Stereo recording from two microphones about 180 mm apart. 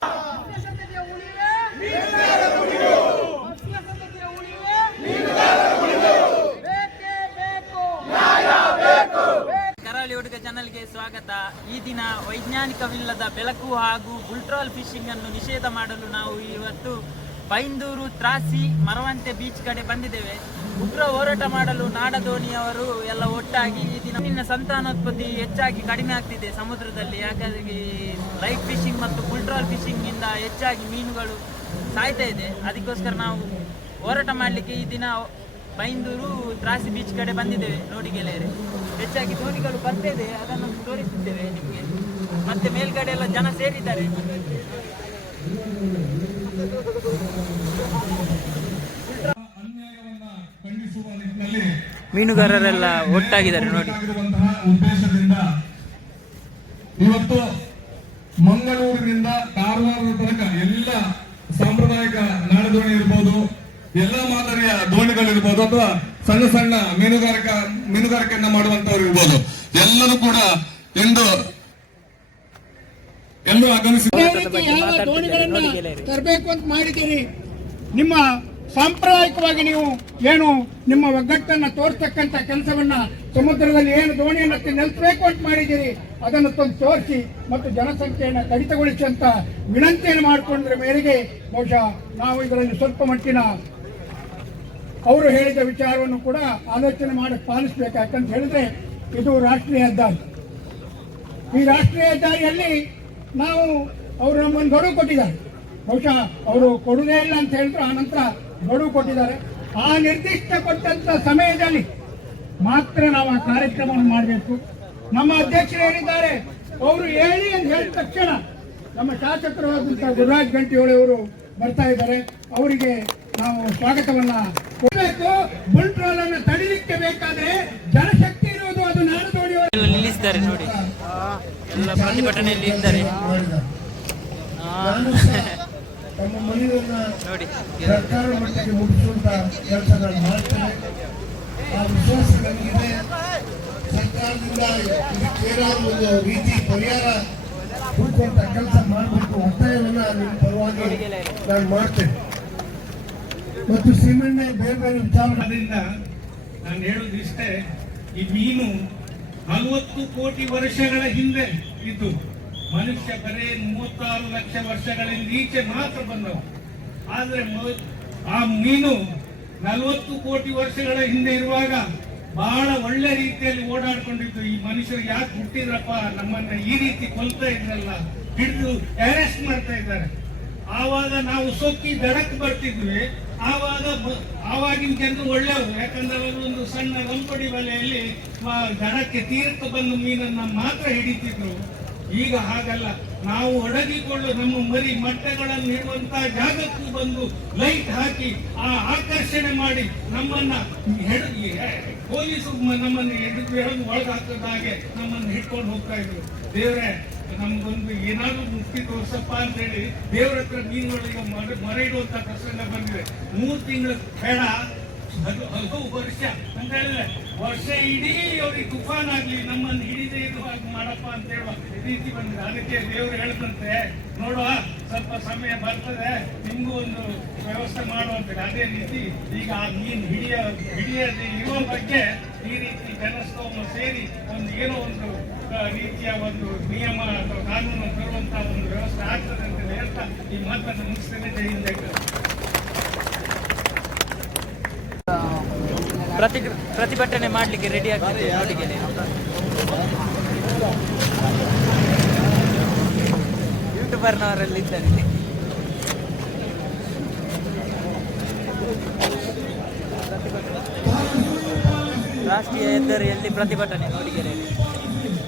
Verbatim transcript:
ಕರಾವಳಿ ಹುಡುಗ ಚಾನೆಲ್ಗೆ ಸ್ವಾಗತ. ಈ ದಿನ ವೈಜ್ಞಾನಿಕವಿಲ್ಲದ ಬೆಳಕು ಹಾಗೂ ಬುಲ್ಟ್ರಾಲ್ ಫಿಶಿಂಗ್ ಅನ್ನು ನಿಷೇಧ ಮಾಡಲು ನಾವು ಇವತ್ತು ಬೈಂದೂರು, ತ್ರಾಸಿ, ಮರವಂತೆ ಬೀಚ್ ಕಡೆ ಬಂದಿದ್ದೇವೆ. ಉಗ್ರ ಹೋರಾಟ ಮಾಡಲು ನಾಡದೋಣಿಯವರು ಎಲ್ಲ ಒಟ್ಟಾಗಿ ಈ ದಿನ ನಿನ್ನ ಸಂತಾನೋತ್ಪತ್ತಿ ಹೆಚ್ಚಾಗಿ ಕಡಿಮೆ ಆಗ್ತಿದೆ ಸಮುದ್ರದಲ್ಲಿ. ಯಾಕಾಗಿ ಲೈಟ್ ಫಿಶಿಂಗ್ ಮತ್ತು ಬುಲ್ಟ್ರಾಲ್ ಫಿಶಿಂಗ್ ಇಂದ ಹೆಚ್ಚಾಗಿ ಮೀನುಗಳು ಸಾಯ್ತಾ ಇದೆ. ಅದಕ್ಕೋಸ್ಕರ ನಾವು ಹೋರಾಟ ಮಾಡಲಿಕ್ಕೆ ಈ ದಿನ ಬೈಂದೂರು, ತ್ರಾಸಿ ಬೀಚ್ ಕಡೆ ಬಂದಿದ್ದೇವೆ. ನೋಡಿ ಗೆಳೆಯರೆ, ಹೆಚ್ಚಾಗಿ ದೋಣಿಗಳು ಬರ್ತಾ ಇದೆ, ಅದನ್ನು ತೋರಿಸಿದ್ದೇವೆ ನಿಮಗೆ. ಮತ್ತೆ ಮೇಲ್ಗಡೆ ಎಲ್ಲ ಜನ ಸೇರಿದ್ದಾರೆ. ಮೀನುಗಾರರೆಲ್ಲ ಒಟ್ಟಾಗಿದ್ದಾರೆ ನೋಡಿ. ಉದ್ದೇಶದಿಂದ ಇವತ್ತು ಮಂಗಳೂರಿನಿಂದ ಕಾರವಾರದ ತನಕ ಎಲ್ಲ ಸಾಂಪ್ರದಾಯಿಕ ನಾಡದೋಣಿ ಇರ್ಬೋದು, ಎಲ್ಲ ಮಾದರಿಯ ದೋಣಿಗಳಿರ್ಬೋದು, ಅಥವಾ ಸಣ್ಣ ಸಣ್ಣ ಮೀನುಗಾರಿಕಾ ಮೀನುಗಾರಿಕೆಯನ್ನ ಮಾಡುವಂತವ್ರು ಇರ್ಬೋದು, ಎಲ್ಲರೂ ಕೂಡ ಇಂದು ಎಲ್ಲರೂ ಆಗಮಿಸಿ ಯಾವ ದೋಣಿಗಳನ್ನ ತರಬೇಕು ಅಂತ ಮಾಡಿದ್ದೀರಿ. ನಿಮ್ಮ ಸಾಂಪ್ರದಾಯಿಕವಾಗಿ ನೀವು ಏನು ನಿಮ್ಮ ಒಗ್ಗಟ್ಟನ್ನ ತೋರಿಸ್ತಕ್ಕಂಥ ಕೆಲಸವನ್ನ ಸಮುದ್ರದಲ್ಲಿ ಏನು ದೋಣಿಯನ್ನು ನಿಲ್ಲಿಸಬೇಕು ಅಂತ ಮಾಡಿದ್ದೀರಿ ಅದನ್ನು ತಂದು ತೋರಿಸಿ ಮತ್ತು ಜನಸಂಖ್ಯೆಯನ್ನು ಕಡಿತಗೊಳಿಸಿ ಅಂತ ವಿನಂತಿಯನ್ನು ಮಾಡಿಕೊಂಡ್ರ ಮೇರೆಗೆ ಬಹುಶಃ ನಾವು ಇದರಲ್ಲಿ ಸ್ವಲ್ಪ ಮಟ್ಟಿನ ಅವರು ಹೇಳಿದ ವಿಚಾರವನ್ನು ಕೂಡ ಆಲೋಚನೆ ಮಾಡಿ ಪಾಲಿಸಬೇಕು. ಯಾಕಂತ ಹೇಳಿದ್ರೆ ಇದು ರಾಷ್ಟ್ರೀಯ ಹೆದ್ದಾರಿ. ಈ ರಾಷ್ಟ್ರೀಯ ಹೆದ್ದಾರಿಯಲ್ಲಿ ನಾವು ಅವರು ನಮ್ಮನ್ನು ಗಡುವು ಕೊಟ್ಟಿದ್ದಾರೆ. ಬಹುಶಃ ಅವರು ಕೊಡುವುದೇ ಇಲ್ಲ ಅಂತ ಹೇಳಿದ್ರು, ಆ ನಂತರ ಗಡುವು ಕೊಟ್ಟಿದ್ದಾರೆ. ಆ ನಿರ್ದಿಷ್ಟ ಕೊಟ್ಟಂತ ಸಮಯದಲ್ಲಿ ಮಾತ್ರ ನಾವು ಆ ಕಾರ್ಯಕ್ರಮವನ್ನು ಮಾಡಬೇಕು. ನಮ್ಮ ಅಧ್ಯಕ್ಷರು ಹೇಳಿದ್ದಾರೆ, ಅವರು ಹೇಳಿ ಅಂತ ಹೇಳಿದ ತಕ್ಷಣ ನಮ್ಮ ಶಾಸಕರಾದಂತಹ ಗುರುರಾಜ್ ಗಂಟಿಹೊಳಿ ಅವರು ಬರ್ತಾ ಇದ್ದಾರೆ. ಅವರಿಗೆ ನಾವು ಸ್ವಾಗತವನ್ನ ಕೊಡಬೇಕು. ಬುಲ್ಟ್ರಾಲ್ ಅನ್ನು ತಡಿಲಿಕ್ಕೆ ಬೇಕಾದ್ರೆ ಜನಶಕ್ತಿ ಇರುವುದು ಅದು ನಾಡದೋಣಿಯವರು ನಿಲ್ಲಿಸಿದ್ದಾರೆ ನೋಡಿ. ಎಲ್ಲ ಪ್ರತಿಭಟನೆಯಲ್ಲಿ ಇದ್ದಾರೆ ನೋಡಿ. ಸರ್ಕಾರ ಮಟ್ಟಿಗೆ ಮುಗಿಸುವಂತ ಕೆಲಸಗಳು ಮಾಡ್ತಾರೆ. ಆ ವಿಶ್ವಾಸ ನಮಗಿದೆ. ಸರ್ಕಾರದಿಂದ ಇದಕ್ಕೇನಾದ್ರೂ ಒಂದು ರೀತಿ ಪರಿಹಾರ ಹುಡುಕುವಂತ ಕೆಲಸ ಮಾಡಬೇಕು. ಒತ್ತಾಯವನ್ನ ನಿಮ್ಮ ಪರವಾಗಿ ನಾನು ಮಾಡ್ತೇನೆ. ಮತ್ತು ಸಿಮೆಂಟ್ ಬೇರೆ ಬೇರೆ ವಿಚಾರಗಳಿಂದ ನಾನು ಹೇಳುದು ಇಷ್ಟೇ, ಈ ಮೀನು ನಲವತ್ತು ಕೋಟಿ ವರ್ಷಗಳ ಹಿಂದೆ ಇದ್ದು ಮನುಷ್ಯ ಬರೇ ಮೂವತ್ತಾರು ಲಕ್ಷ ವರ್ಷಗಳಿಂದ ಈಚೆ ಮಾತ್ರ ಬಂದವು. ಆದ್ರೆ ಆ ಮೀನು ನಲವತ್ತು ಕೋಟಿ ವರ್ಷಗಳ ಹಿಂದೆ ಇರುವಾಗ ಬಹಳ ಒಳ್ಳೆ ರೀತಿಯಲ್ಲಿ ಓಡಾಡ್ಕೊಂಡಿತ್ತು. ಈ ಮನುಷ್ಯರು ಯಾಕೆ ಹುಟ್ಟಿದ್ರಪ್ಪ, ನಮ್ಮನ್ನ ಈ ರೀತಿ ಕೊಲ್ತಾ ಇದ್ರಲ್ಲ, ಹಿಡಿದು ಅರೆಸ್ಟ್ ಮಾಡ್ತಾ ಇದ್ದಾರೆ. ಆವಾಗ ನಾವು ಸೊಕ್ಕಿ ದಡಕ್ಕೆ ಬರ್ತಿದ್ವಿ. ಆವಾಗ ಆವಾಗಿನ ಜನರು ಒಳ್ಳೆಯವರು, ಯಾಕಂದ್ರೆ ಅವರು ಒಂದು ಸಣ್ಣ ರಂಪಡಿ ಬಲೆಯಲ್ಲಿ ದಡಕ್ಕೆ ತೀರಕ್ಕೆ ಬಂದು ಮೀನನ್ನ ಮಾತ್ರ ಹಿಡಿತಿದ್ರು. ಈಗ ಹಾಗಲ್ಲ, ನಾವು ಒಡಗಿಕೊಳ್ಳು ನಮ್ಮ ಮರಿ ಮೊಟ್ಟೆಗಳನ್ನು ಇಡುವಂತಹ ಜಾಗಕ್ಕೂ ಬಂದು ಲೈಟ್ ಹಾಕಿ ಆ ಆಕರ್ಷಣೆ ಮಾಡಿ ನಮ್ಮನ್ನ ಪೊಲೀಸರು ನಮ್ಮನ್ನು ಹಿಡಿದು ಎಳೆದು ಒಳಗಾಕದ ಹಾಗೆ ನಮ್ಮನ್ನು ಹಿಡ್ಕೊಂಡು ಹೋಗ್ತಾ ಇದ್ರು. ದೇವ್ರೆ ನಮ್ಗೊಂದು ಏನಾದ್ರು ಮುಕ್ತಿ ತೋರ್ಸಪ್ಪ ಅಂತ ಹೇಳಿ ದೇವ್ರ ಹತ್ರ ಮೀನುಗಳಿಗೆ ಮೊರೆ ಇಡುವಂತ ಪ್ರಸಂಗ ಬಂದಿದೆ. ಮೂರು ತಿಂಗಳು ಬೇಡ, ಅದು ವರ್ಷ ಅಂತ ಹೇಳಿದ್ರೆ ವರ್ಷ ಇಡೀ ಅವ್ರಿಗೆ ತುಫಾನ್ ಆಗ್ಲಿ ನಮ್ಮನ್ನು ಹಿಡಿದೇ ಇರುವಾಗ ಮಾಡಪ್ಪ ಅಂತ ಹೇಳುವ ರೀತಿ ಬಂದಿದೆ. ಅದಕ್ಕೆ ದೇವರು ಹೇಳಿದಂತೆ, ನೋಡುವ ಸ್ವಲ್ಪ ಸಮಯ ಬರ್ತದೆ, ನಿಮ್ಗೂ ಒಂದು ವ್ಯವಸ್ಥೆ ಮಾಡುವಂತೇಳಿ. ಅದೇ ರೀತಿ ಈಗ ಆ ಮೀನು ಹಿಡಿಯ ಹಿಡಿಯದೆ ಇರುವ ಬಗ್ಗೆ ಈ ರೀತಿ ಜನಸ್ತೋಮ ಸೇರಿ ಒಂದು ಏನೋ ಒಂದು ರೀತಿಯ ಒಂದು ನಿಯಮ ಅಥವಾ ಕಾನೂನು ತರುವಂತಹ ಒಂದು ವ್ಯವಸ್ಥೆ ಆಗ್ತದೆ ಅಂತ ಹೇಳ್ತಾ ಈ ಮಾತನ್ನು ಮುಗಿಸ್ತೇನೆ. ಜೈ ಹಿಂದ್. ಪ್ರತಿ ಪ್ರತಿಭಟನೆ ಮಾಡಲಿಕ್ಕೆ ರೆಡಿ ಆಗ್ತದೆ ನೋಡಿಗೆ. ಯೂಟ್ಯೂಬರ್ನವರಲ್ಲಿ ಇದ್ದಾರೆ. ರಾಷ್ಟ್ರೀಯ ಹೆದ್ದಾರಿಯಲ್ಲಿ ಪ್ರತಿಭಟನೆ ನೋಡಿಗೆ.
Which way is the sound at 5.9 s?
55° left (ahead or behind).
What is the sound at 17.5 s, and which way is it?
Speech, 5° left (ahead or behind).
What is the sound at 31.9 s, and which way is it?
Speech, 5° left (ahead or behind).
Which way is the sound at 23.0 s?
5° left (ahead or behind).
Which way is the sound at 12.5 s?
5° left (ahead or behind).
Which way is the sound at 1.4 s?
60° left (ahead or behind).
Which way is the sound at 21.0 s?
5° left (ahead or behind).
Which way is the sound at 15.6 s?
5° left (ahead or behind).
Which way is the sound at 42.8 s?
10° left (ahead or behind).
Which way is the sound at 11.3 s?
5° left (ahead or behind).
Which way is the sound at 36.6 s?
5° left (ahead or behind).